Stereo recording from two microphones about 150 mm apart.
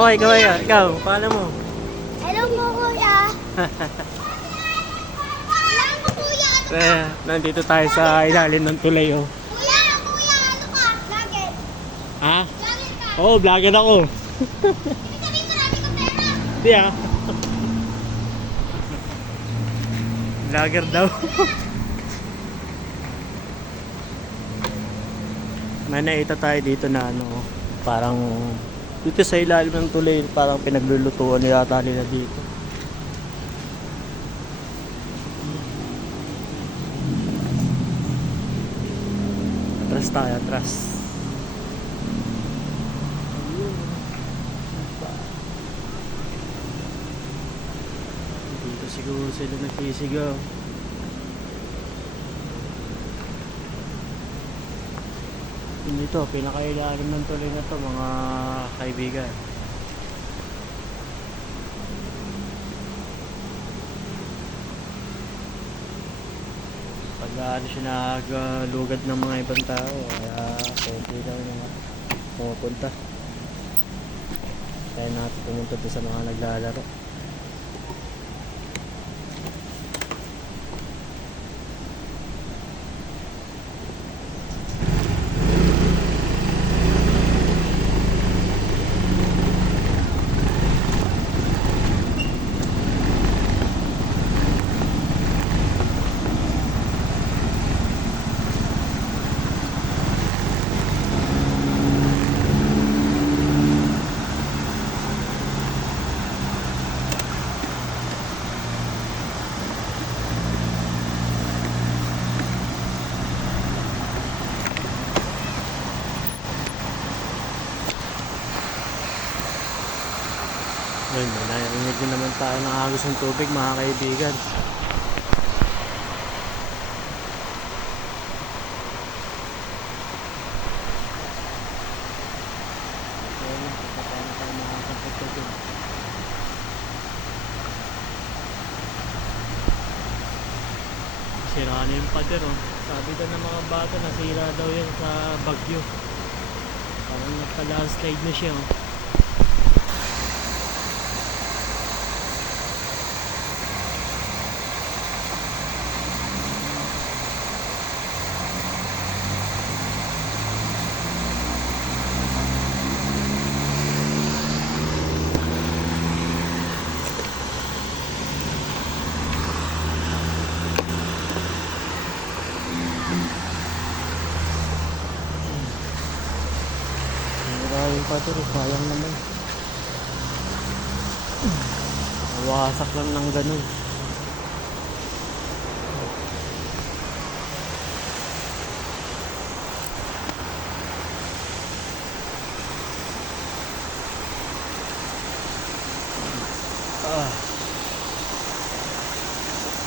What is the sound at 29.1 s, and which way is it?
Speech, centre (ahead or behind).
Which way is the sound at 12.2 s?
50° left (ahead or behind).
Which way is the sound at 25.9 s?
5° left (ahead or behind).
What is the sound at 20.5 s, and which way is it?
Speech, 20° left (ahead or behind).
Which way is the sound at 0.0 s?
5° left (ahead or behind).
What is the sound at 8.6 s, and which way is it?
Speech, 45° left (ahead or behind).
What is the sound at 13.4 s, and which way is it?
Speech, 45° left (ahead or behind).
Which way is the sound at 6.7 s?
5° right (ahead or behind).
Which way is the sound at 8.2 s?
20° left (ahead or behind).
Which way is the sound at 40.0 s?
15° left (ahead or behind).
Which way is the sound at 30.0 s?
30° left (ahead or behind).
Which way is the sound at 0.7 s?
15° right (ahead or behind).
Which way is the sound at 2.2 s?
10° right (ahead or behind).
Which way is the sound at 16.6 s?
60° left (ahead or behind).